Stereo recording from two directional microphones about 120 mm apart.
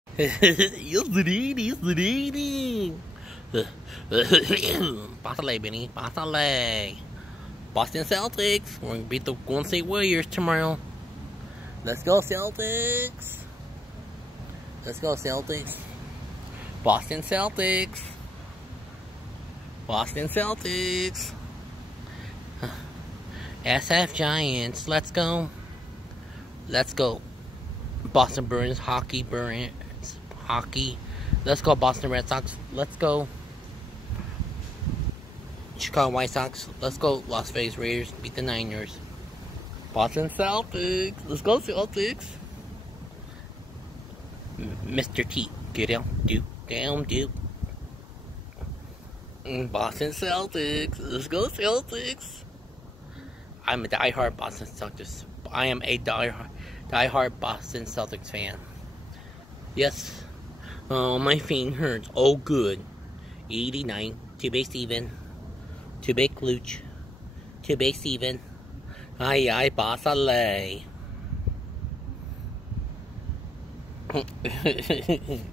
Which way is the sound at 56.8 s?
Centre (ahead or behind).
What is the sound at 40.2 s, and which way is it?
Speech, 10° right (ahead or behind).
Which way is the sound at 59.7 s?
Centre (ahead or behind).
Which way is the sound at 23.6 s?
5° right (ahead or behind).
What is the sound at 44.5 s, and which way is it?
Speech, 5° right (ahead or behind).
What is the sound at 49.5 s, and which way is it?
Speech, centre (ahead or behind).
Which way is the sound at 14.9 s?
20° right (ahead or behind).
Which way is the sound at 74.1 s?
5° left (ahead or behind).